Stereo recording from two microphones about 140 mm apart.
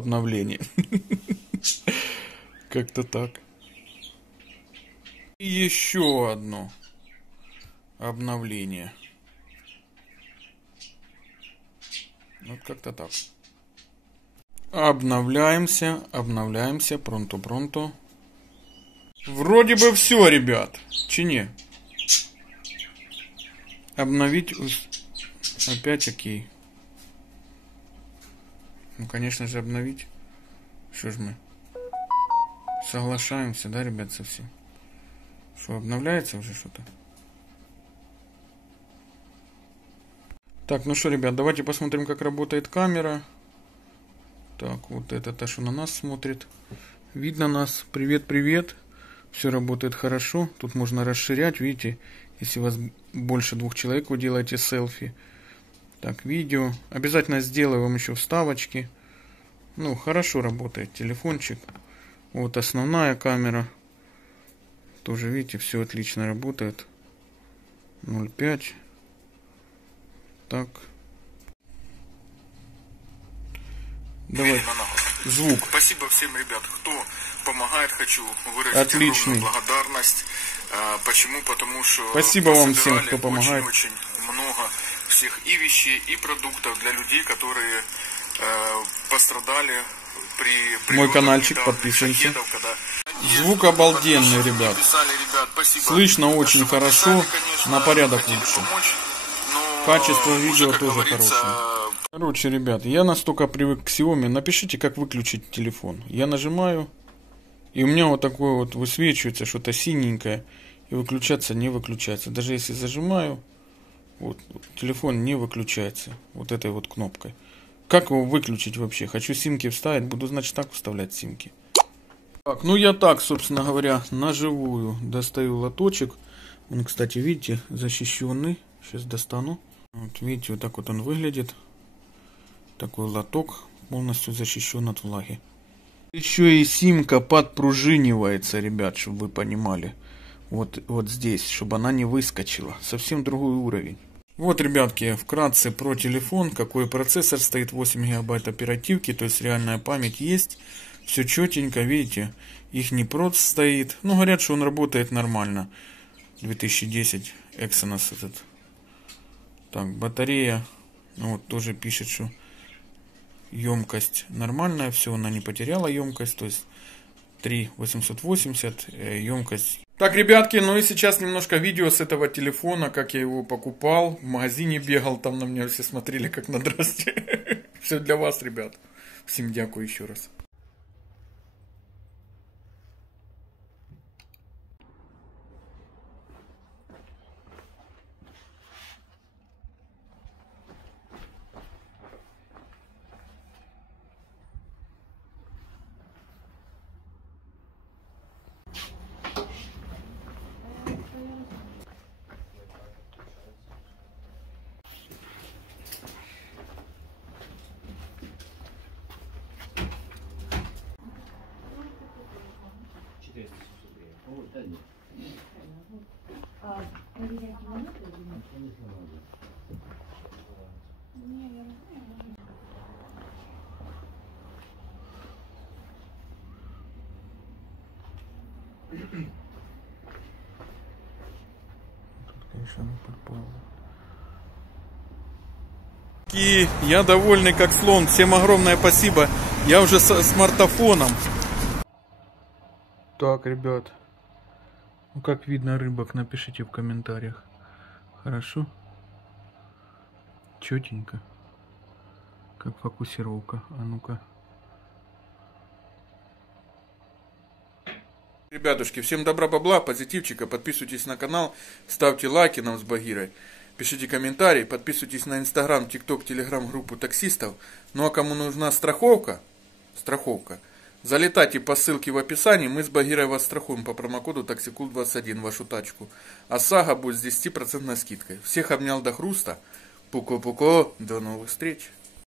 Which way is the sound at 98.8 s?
35° left (ahead or behind).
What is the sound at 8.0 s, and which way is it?
Speech, 5° left (ahead or behind).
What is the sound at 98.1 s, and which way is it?
Speech, 30° left (ahead or behind).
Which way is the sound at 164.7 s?
Centre (ahead or behind).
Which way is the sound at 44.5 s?
Centre (ahead or behind).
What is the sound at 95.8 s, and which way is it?
Speech, centre (ahead or behind).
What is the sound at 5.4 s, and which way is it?
Speech, 10° left (ahead or behind).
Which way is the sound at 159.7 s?
10° left (ahead or behind).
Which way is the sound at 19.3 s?
Centre (ahead or behind).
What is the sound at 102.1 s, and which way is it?
Speech, centre (ahead or behind).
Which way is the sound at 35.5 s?
10° left (ahead or behind).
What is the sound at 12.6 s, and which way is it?
Speech, 10° left (ahead or behind).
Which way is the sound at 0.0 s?
5° left (ahead or behind).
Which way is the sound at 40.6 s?
5° left (ahead or behind).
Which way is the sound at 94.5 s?
30° left (ahead or behind).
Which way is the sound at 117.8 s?
Centre (ahead or behind).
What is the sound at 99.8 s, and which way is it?
Speech, centre (ahead or behind).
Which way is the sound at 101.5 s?
35° left (ahead or behind).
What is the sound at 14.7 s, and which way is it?
Speech, 5° left (ahead or behind).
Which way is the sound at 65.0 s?
5° left (ahead or behind).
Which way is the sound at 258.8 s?
Centre (ahead or behind).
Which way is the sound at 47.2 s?
5° left (ahead or behind).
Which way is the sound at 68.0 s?
10° left (ahead or behind).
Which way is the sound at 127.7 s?
10° left (ahead or behind).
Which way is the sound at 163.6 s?
Centre (ahead or behind).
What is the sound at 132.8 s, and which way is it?
Speech, centre (ahead or behind).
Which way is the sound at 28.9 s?
10° left (ahead or behind).